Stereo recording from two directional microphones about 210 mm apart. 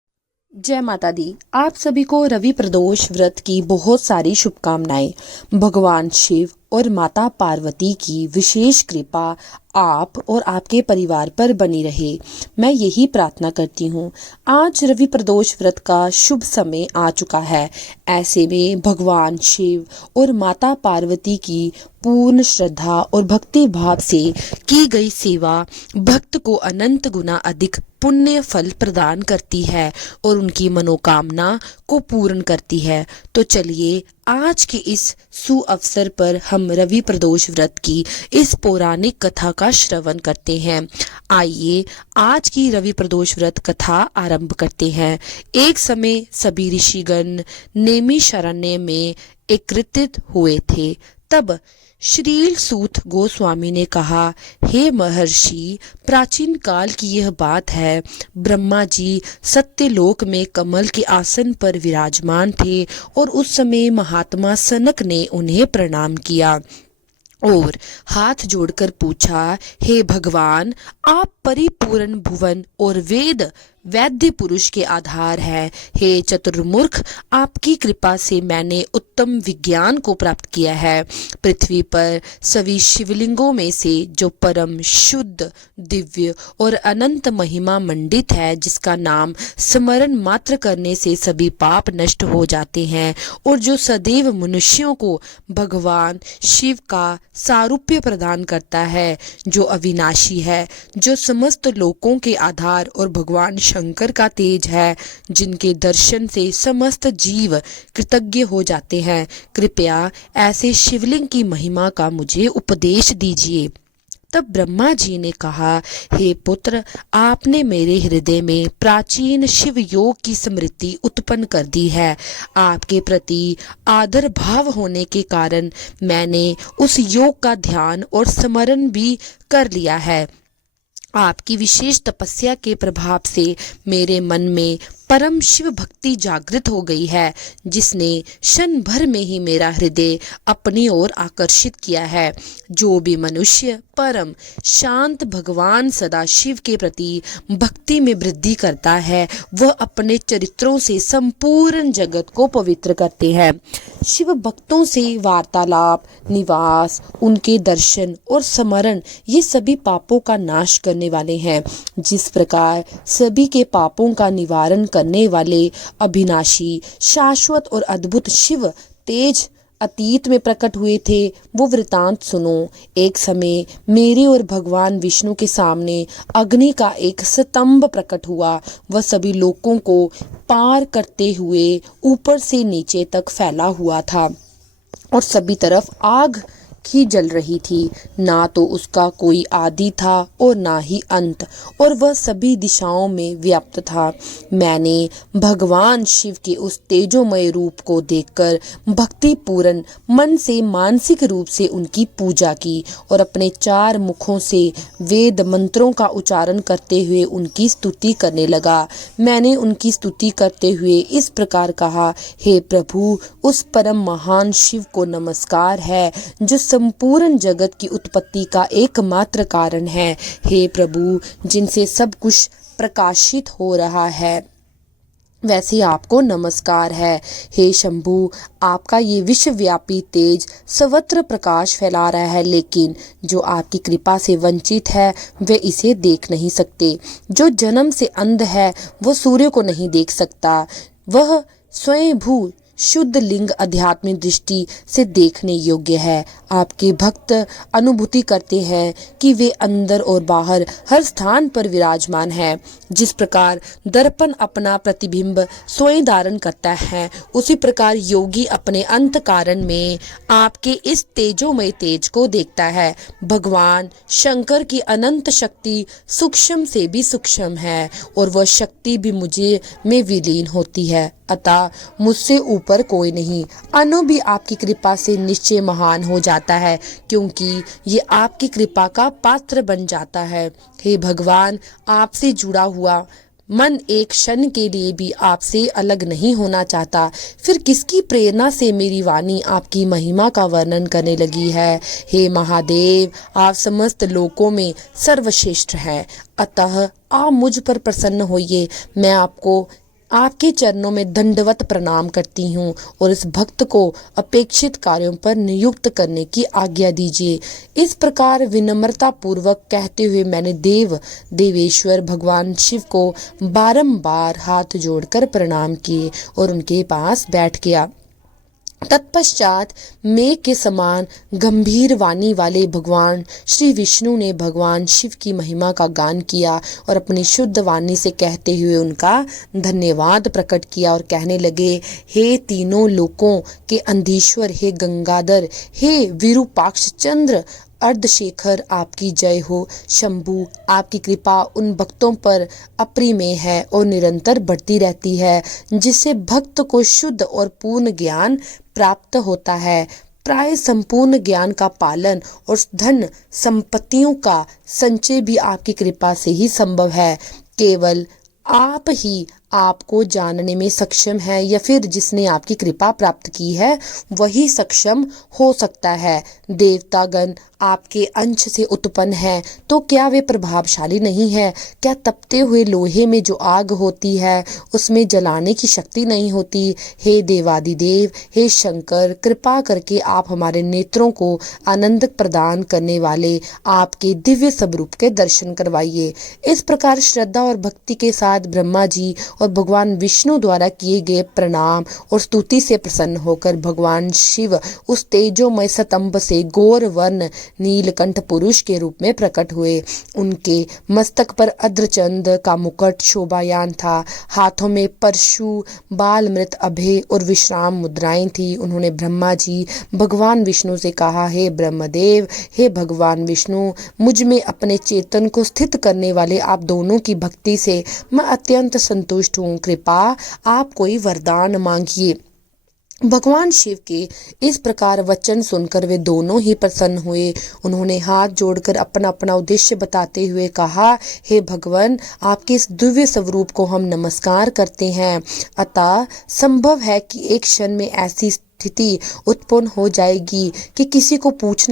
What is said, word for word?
जय माता दी। आप सभी को रवि प्रदोष व्रत की बहुत सारी शुभकामनाएं। भगवान शिव और माता पार्वती की विशेष कृपा आप और आपके परिवार पर बनी रहे, मैं यही प्रार्थना करती हूँ। आज रवि प्रदोष व्रत का शुभ समय आ चुका है। ऐसे में भगवान शिव और माता पार्वती की पूर्ण श्रद्धा और भक्ति भाव से की गई सेवा भक्त को अनंत गुना अधिक पुण्य फल प्रदान करती है और उनकी मनोकामना को पूर्ण करती है। तो चलिए आज के इस सुअवसर पर हम रवि प्रदोष व्रत की इस पौराणिक कथा का श्रवण करते हैं। आइए आज की रवि प्रदोष व्रत कथा आरंभ करते हैं। एक समय सभी ऋषिगण नैमिषारण्य में एकत्रित हुए थे। तब श्रील सूत गोस्वामी ने कहा, हे महर्षि, प्राचीन काल की यह बात है, ब्रह्मा जी सत्यलोक में कमल के आसन पर विराजमान थे और उस समय महात्मा सनक ने उन्हें प्रणाम किया और हाथ जोड़कर पूछा, हे भगवान, आप परिपूर्ण भुवन और वेद वैद्य पुरुष के आधार हैं। हे चतुर्मुख, आपकी कृपा से मैंने उत्तम विज्ञान को प्राप्त किया है। पृथ्वी पर सभी शिवलिंगों में से जो परम शुद्ध, दिव्य और अनंत महिमा मंडित है, जिसका नाम स्मरण मात्र करने से सभी पाप नष्ट हो जाते हैं और जो सदैव मनुष्यों को भगवान शिव का सारूप्य प्रदान करता है, जो अविनाशी है, जो समस्त लोकों के आधार और भगवान शंकर का तेज है, जिनके दर्शन से समस्त जीव कृतज्ञ हो जाते हैं। कृपया ऐसे शिवलिंग की महिमा का मुझे उपदेश दीजिए। तब ब्रह्मा जी ने कहा, हे पुत्र, आपने मेरे हृदय में प्राचीन शिव योग की स्मृति उत्पन्न कर दी है। आपके प्रति आदर भाव होने के कारण मैंने उस योग का ध्यान और स्मरण भी कर लिया है। आपकी विशेष तपस्या के प्रभाव से मेरे मन में परम शिव भक्ति जागृत हो गई है, जिसने क्षण भर में ही मेरा हृदय अपनी ओर आकर्षित किया है। जो भी मनुष्य परम शांत भगवान सदा शिव के प्रति भक्ति में वृद्धि करता है, वह अपने चरित्रों से संपूर्ण जगत को पवित्र करते हैं। शिव भक्तों से वार्तालाप, निवास, उनके दर्शन और स्मरण, ये सभी पापों का नाश करने वाले हैं। जिस प्रकार सभी के पापों का निवारण करने वाले अविनाशी, शाश्वत और अद्भुत शिव तेज अतीत में प्रकट हुए थे, वो वृतांत सुनो। एक समय मेरे और भगवान विष्णु के सामने अग्नि का एक स्तंभ प्रकट हुआ। वह सभी लोकों को पार करते हुए ऊपर से नीचे तक फैला हुआ था और सभी तरफ आग ही जल रही थी। ना तो उसका कोई आदि था और ना ही अंत, और वह सभी दिशाओं में व्याप्त था। मैंने भगवान शिव के उस तेजोमय रूप को देखकर भक्ति पूर्ण मन से मानसिक रूप से उनकी पूजा की और अपने चार मुखों से वेद मंत्रों का उच्चारण करते हुए उनकी स्तुति करने लगा। मैंने उनकी स्तुति करते हुए इस प्रकार कहा, हे प्रभु, उस परम महान शिव को नमस्कार है जो संपूर्ण जगत की उत्पत्ति का एकमात्र कारण है। हे प्रभु, जिनसे सब कुछ प्रकाशित हो रहा है। वैसे आपको नमस्कार है। हे शंभु, आपका ये विश्वव्यापी तेज सर्वत्र प्रकाश फैला रहा है, लेकिन जो आपकी कृपा से वंचित है वे इसे देख नहीं सकते। जो जन्म से अंध है वो सूर्य को नहीं देख सकता। वह स्वयंभू शुद्ध लिंग आध्यात्मिक दृष्टि से देखने योग्य है। आपके भक्त अनुभूति करते हैं कि वे अंदर और बाहर हर स्थान पर विराजमान है। जिस प्रकार दर्पण अपना प्रतिबिंब स्वयं धारण करता है, उसी प्रकार योगी अपने अंतःकरण में आपके इस तेजोमय तेज को देखता है। भगवान शंकर की अनंत शक्ति सूक्ष्म से भी सूक्ष्म है और वह शक्ति भी मुझे में विलीन होती है। अतः मुझसे ऊपर कोई नहीं। अनु भी आपकी कृपा से निश्चय महान हो जाता है, क्योंकि ये आपकी कृपा का पात्र बन जाता है। हे भगवान, आपसे जुड़ा हुआ मन एक क्षण के लिए भी आपसे अलग नहीं होना चाहता। फिर किसकी प्रेरणा से मेरी वाणी आपकी महिमा का वर्णन करने लगी है। हे महादेव, आप समस्त लोकों में सर्वश्रेष्ठ हैं, अतः आप मुझ पर प्रसन्न होइए। मैं आपको आपके चरणों में दंडवत प्रणाम करती हूँ और इस भक्त को अपेक्षित कार्यों पर नियुक्त करने की आज्ञा दीजिए। इस प्रकार विनम्रता पूर्वक कहते हुए मैंने देव देवेश्वर भगवान शिव को बारंबार हाथ जोड़कर प्रणाम किए और उनके पास बैठ गया। तत्पश्चात मेघ के समान गंभीर वाणी वाले भगवान श्री विष्णु ने भगवान शिव की महिमा का गान किया और अपनी शुद्ध वाणी से कहते हुए उनका धन्यवाद प्रकट किया और कहने लगे, हे तीनों लोकों के अंधीश्वर, हे गंगाधर, हे विरूपाक्ष चंद्र अर्धशेखर, आपकी जय हो। शंभु, आपकी कृपा उन भक्तों पर अपरिमेय है और निरंतर बढ़ती रहती है, जिससे भक्त को शुद्ध और पूर्ण ज्ञान प्राप्त होता है। प्राय संपूर्ण ज्ञान का पालन और धन संपत्तियों का संचय भी आपकी कृपा से ही संभव है। केवल आप ही आपको जानने में सक्षम है, या फिर जिसने आपकी कृपा प्राप्त की है वही सक्षम हो सकता है। देवतागण आपके अंश से उत्पन्न है, तो क्या वे प्रभावशाली नहीं है? क्या तपते हुए लोहे में जो आग होती है उसमें जलाने की शक्ति नहीं होती? हे देवादिदेव, हे शंकर, कृपा करके आप हमारे नेत्रों को आनंद प्रदान करने वाले आपके दिव्य स्वरूप के दर्शन करवाइए। इस प्रकार श्रद्धा और भक्ति के साथ ब्रह्मा जी और भगवान विष्णु द्वारा किए गए प्रणाम और स्तुति से प्रसन्न होकर भगवान शिव उस तेजोमय स्तंभ से गौर वर्ण नीलकंठ पुरुष के रूप में प्रकट हुए। उनके मस्तक पर अद्रचंद का मुकुट शोभायान था, हाथों में परशु, बाल मृत अभय और विश्राम मुद्राएं थी। उन्होंने ब्रह्मा जी भगवान विष्णु से कहा, हे ब्रह्मदेव, हे भगवान विष्णु, मुझ में अपने चेतन को स्थित करने वाले आप दोनों की भक्ति से मैं अत्यंत संतुष्ट हूँ। कृपा आप कोई वरदान मांगिए। भगवान शिव के इस प्रकार वचन सुनकर वे दोनों ही प्रसन्न हुए। उन्होंने हाथ जोड़कर अपना अपना उद्देश्य बताते हुए कहा, हे भगवान, आपके इस दिव्य स्वरूप को हम नमस्कार करते हैं। अतः संभव है कि एक क्षण में ऐसी स्थिति उत्पन्न हो जाएगी कि किसी को पूछना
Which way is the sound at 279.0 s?
40° left (ahead or behind).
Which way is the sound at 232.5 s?
20° left (ahead or behind).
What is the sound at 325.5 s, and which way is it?
A woman's voice, 25° left (ahead or behind).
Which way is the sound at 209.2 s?
15° left (ahead or behind).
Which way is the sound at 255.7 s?
25° left (ahead or behind).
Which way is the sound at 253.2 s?
35° left (ahead or behind).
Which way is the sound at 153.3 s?
50° right (ahead or behind).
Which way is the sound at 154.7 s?
35° left (ahead or behind).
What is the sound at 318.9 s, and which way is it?
Speech, 25° left (ahead or behind).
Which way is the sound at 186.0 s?
20° left (ahead or behind).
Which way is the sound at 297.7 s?
30° left (ahead or behind).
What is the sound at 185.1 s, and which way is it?
Speech, 20° left (ahead or behind).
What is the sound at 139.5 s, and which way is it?
Speech, 55° left (ahead or behind).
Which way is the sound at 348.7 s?
25° left (ahead or behind).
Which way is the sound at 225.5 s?
20° left (ahead or behind).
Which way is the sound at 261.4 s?
35° left (ahead or behind).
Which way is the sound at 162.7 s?
20° left (ahead or behind).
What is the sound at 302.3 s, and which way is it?
Speech, 35° left (ahead or behind).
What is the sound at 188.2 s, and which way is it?
Speech, 20° left (ahead or behind).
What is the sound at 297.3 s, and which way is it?
A woman's voice, 15° left (ahead or behind).